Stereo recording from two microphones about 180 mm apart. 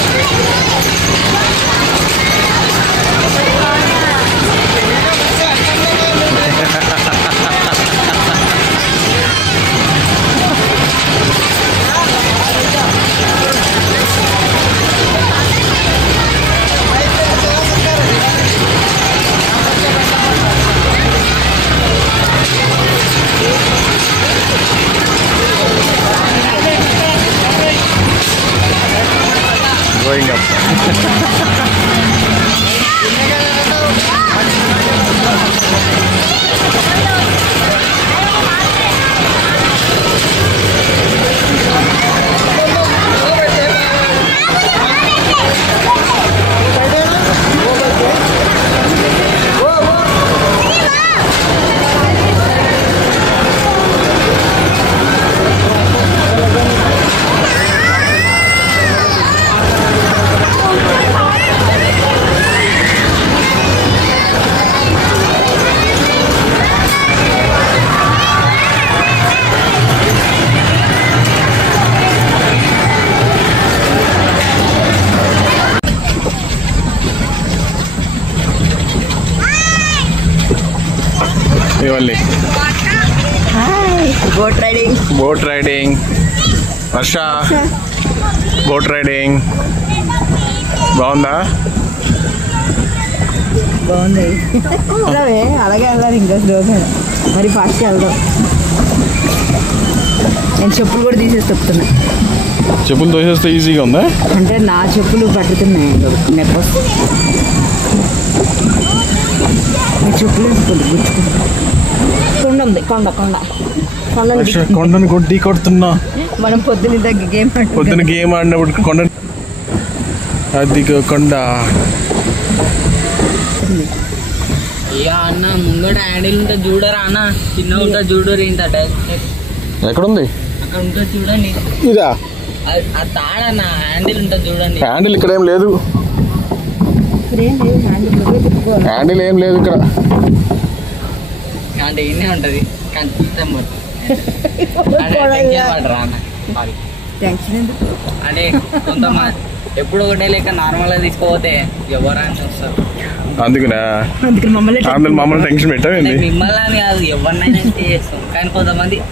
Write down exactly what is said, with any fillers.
Going up. Hi. Boat riding. Boat riding. Varsha. Boat riding. బాగుందా? బాగుంది. అలాగే వెళ్ళాలి ఇంకా స్లోగా మరి ఫాస్ట్గా వెళ్దాం. నేను చెప్పులు కూడా తీసేసి చెప్తున్నా. చెప్పులు తీసేస్తే ఈజీగా ఉందా? అంటే నా చెప్పులు పట్టుతున్నాయి నెప్పస్. చెప్పులు వేసుకోండి గుచ్చుకుంటా. కొండ ఉంది, కొండ కొండ కొండను కొట్టి కొడుతున్నా. మనం పొద్దున దగ్గర గేమ్ పొద్దున గేమ్ ఆడినప్పుడు కొండ అది కొండ. ఇక అన్న ముంగట హ్యాండిల్ ఉంటే చూడరా అన్న, చిన్న ఉంటే చూడరు ఏంట. ఎక్కడుంది? అక్కడ ఉంటుంది చూడండి. ఇదా ఆ తాడన్న హ్యాండిల్ ఉంటుంది చూడండి. హ్యాండిల్ ఇక్కడ ఏం లేదు, హ్యాండిల్ ఏం లేదు ఇక్కడ. అంటే ఇన్నే ఉంటుంది అంటే కొంతమంది ఎప్పుడు ఒకటే లేక నార్మల్గా తీసుకోపోతే ఎవరైనా చూస్తారు. అందుకునా మమ్మల్ని మమ్మల్ని టెన్షన్ పెట్టావు. మిమ్మల్ని కాదు ఎవరినైనా చేస్తాం, కానీ కొంతమంది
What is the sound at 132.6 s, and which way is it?
Speech, 30° right (ahead or behind).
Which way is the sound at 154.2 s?
45° right (ahead or behind).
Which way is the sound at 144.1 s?
55° right (ahead or behind).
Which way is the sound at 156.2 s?
35° right (ahead or behind).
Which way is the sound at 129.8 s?
10° right (ahead or behind).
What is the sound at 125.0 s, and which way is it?
Speech, 40° right (ahead or behind).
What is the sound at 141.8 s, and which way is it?
Speech, 35° right (ahead or behind).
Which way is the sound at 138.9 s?
Centre (ahead or behind).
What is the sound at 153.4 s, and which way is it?
Speech, centre (ahead or behind).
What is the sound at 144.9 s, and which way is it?
Speech, 35° right (ahead or behind).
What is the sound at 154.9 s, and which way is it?
A man's voice, 5° left (ahead or behind).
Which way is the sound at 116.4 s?
35° right (ahead or behind).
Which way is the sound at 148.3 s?
35° right (ahead or behind).